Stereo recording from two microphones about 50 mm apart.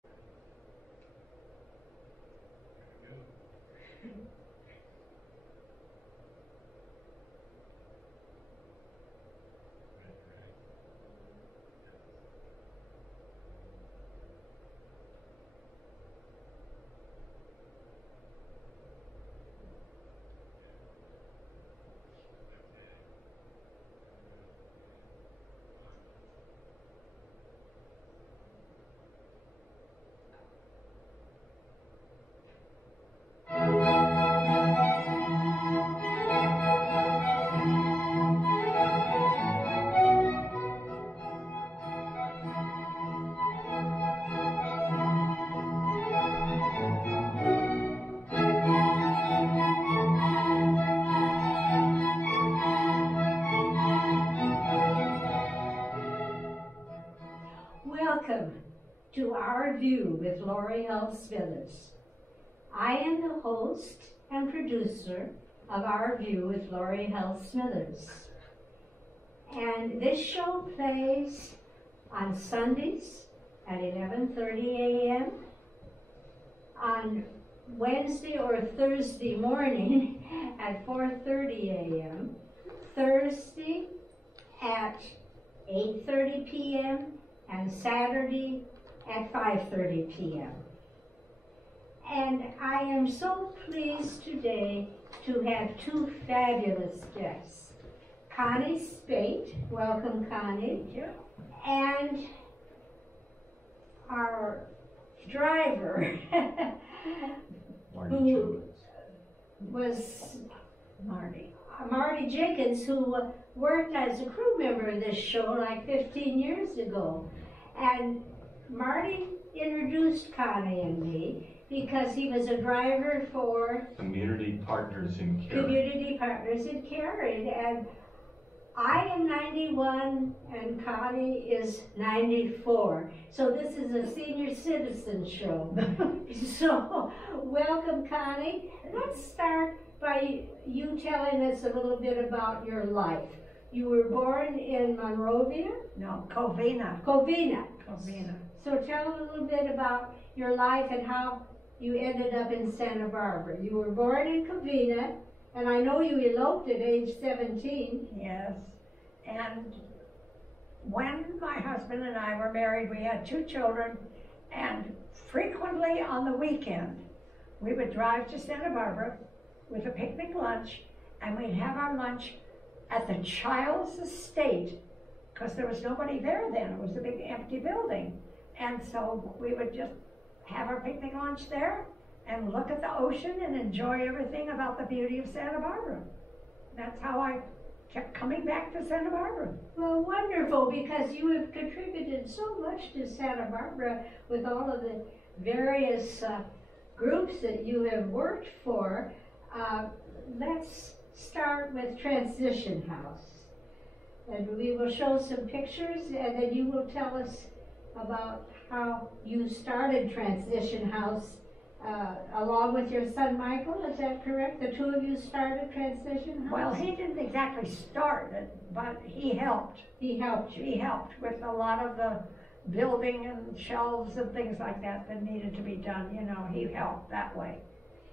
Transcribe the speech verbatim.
Welcome to Our View with Laurie Helms Phillips. I am the host and producer of Our View with Laurie Helms Phillips. And this show plays on Sundays at eleven thirty a m on Wednesday or Thursday morning at four thirty a m Thursday at eight thirty p m and Saturday at five thirty p m And I am so pleased today to have two fabulous guests. Connie Spate, welcome Connie, Thank you. And our driver, Marty who was Marty. Marty Jenkins, who worked as a crew member of this show like fifteen years ago. And Marty introduced Connie and me because he was a driver for Community Partners in Cary. Community Partners in Cary. And I am ninety-one and Connie is ninety-four. So this is a senior citizen show. So welcome, Connie. Let's start by you telling us a little bit about your life. You were born in Monrovia? No, Covina. Covina. Covina. So tell a little bit about your life and how you ended up in Santa Barbara. You were born in Covina, and I know you eloped at age seventeen. Yes. And when my husband and I were married, we had two children, and frequently on the weekend, we would drive to Santa Barbara with a picnic lunch, and we'd have our lunch at the child's estate, because there was nobody there then. It was a big empty building. And so we would just have our picnic lunch there and look at the ocean and enjoy everything about the beauty of Santa Barbara. That's how I kept coming back to Santa Barbara. Well, wonderful, because you have contributed so much to Santa Barbara with all of the various uh, groups that you have worked for. Uh, let's start with Transition House. And we will show some pictures, and then you will tell us about how you started Transition House uh, along with your son Michael. Is that correct? The two of you started Transition House? Well, he didn't exactly start it, but he helped. He helped you? He helped with a lot of the building and shelves and things like that that needed to be done. You know, he helped that way.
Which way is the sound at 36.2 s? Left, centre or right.
Centre.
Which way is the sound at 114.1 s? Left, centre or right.
Centre.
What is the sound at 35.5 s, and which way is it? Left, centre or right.
Organ, left.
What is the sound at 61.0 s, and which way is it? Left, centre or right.
A woman's voice, left.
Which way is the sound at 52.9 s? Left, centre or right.
Left.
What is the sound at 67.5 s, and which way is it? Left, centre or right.
Speech, centre.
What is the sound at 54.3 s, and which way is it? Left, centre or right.
Music, left.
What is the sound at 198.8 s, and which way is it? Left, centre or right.
A woman's voice, centre.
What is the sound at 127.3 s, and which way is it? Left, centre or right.
A woman's voice, centre.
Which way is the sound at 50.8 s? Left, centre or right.
Left.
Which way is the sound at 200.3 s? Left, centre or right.
Centre.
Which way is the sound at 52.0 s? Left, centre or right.
Centre.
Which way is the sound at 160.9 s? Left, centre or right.
Centre.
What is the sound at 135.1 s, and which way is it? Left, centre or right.
A woman's voice, right.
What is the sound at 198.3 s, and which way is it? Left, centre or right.
A woman's voice, centre.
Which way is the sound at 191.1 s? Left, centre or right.
Right.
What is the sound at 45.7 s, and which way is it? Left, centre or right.
Music, left.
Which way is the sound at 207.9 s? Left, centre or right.
Right.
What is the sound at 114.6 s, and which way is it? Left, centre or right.
A woman's voice, centre.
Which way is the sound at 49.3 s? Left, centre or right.
Left.